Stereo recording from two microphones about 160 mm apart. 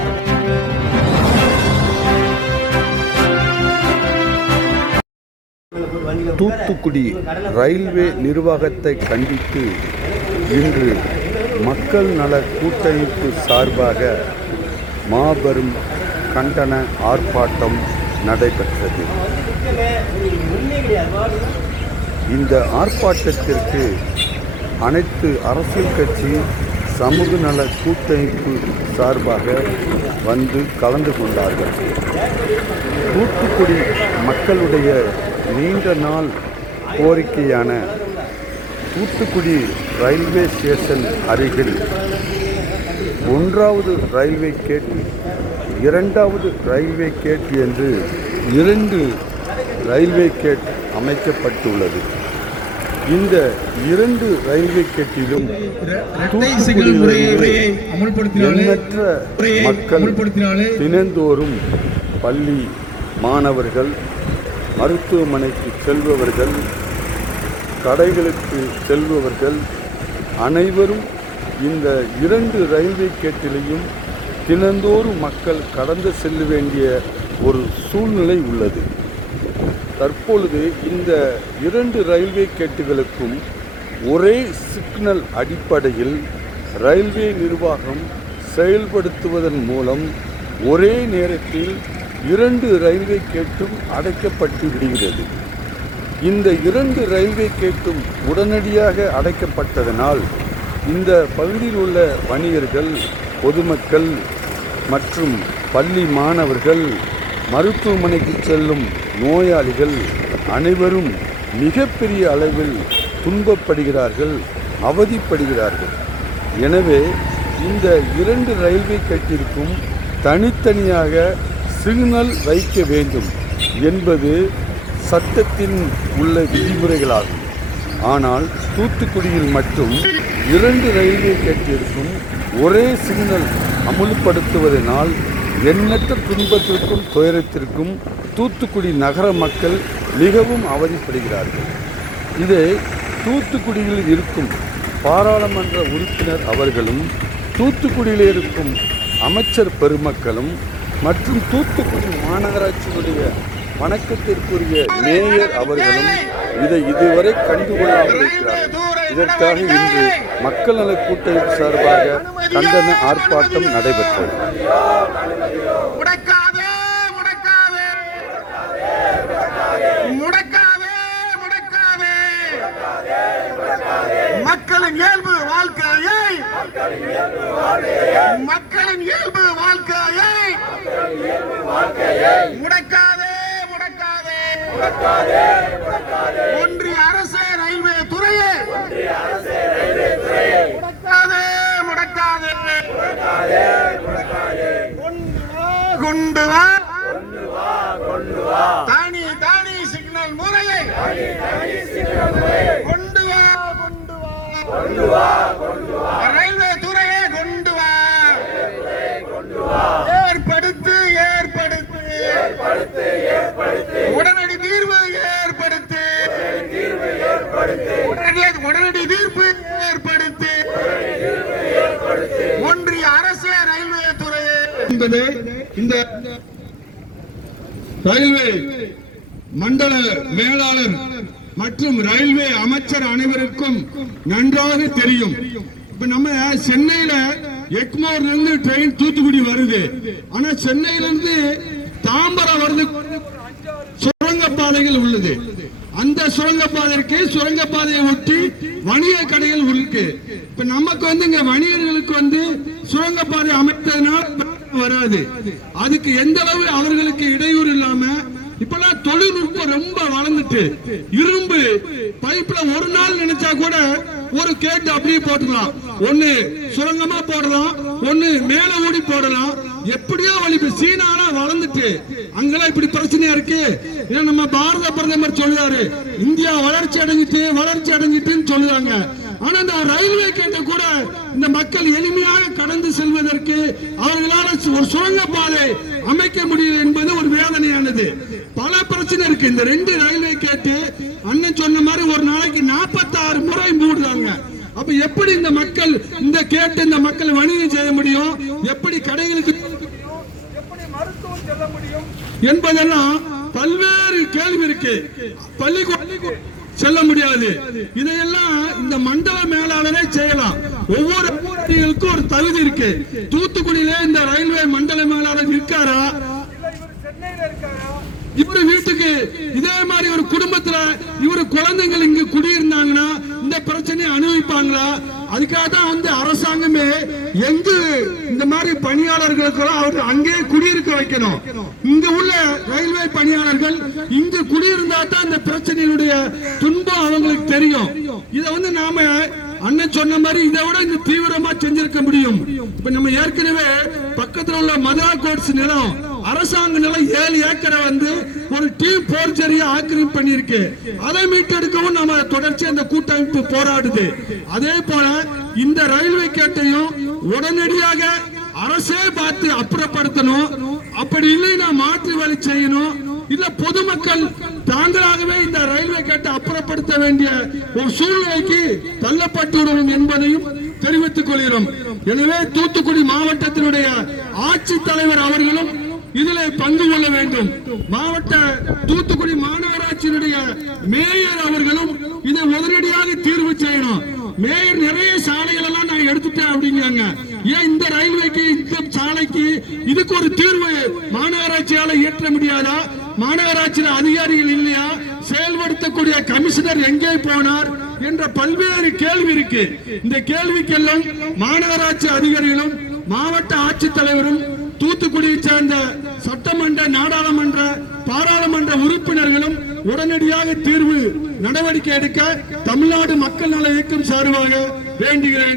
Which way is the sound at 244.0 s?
35° left (ahead or behind).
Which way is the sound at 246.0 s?
35° left (ahead or behind).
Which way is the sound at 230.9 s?
30° left (ahead or behind).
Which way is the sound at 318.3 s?
35° left (ahead or behind).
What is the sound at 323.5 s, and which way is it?
A man's voice, 35° left (ahead or behind).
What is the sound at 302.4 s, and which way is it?
A man's voice, 40° left (ahead or behind).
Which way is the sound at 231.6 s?
30° left (ahead or behind).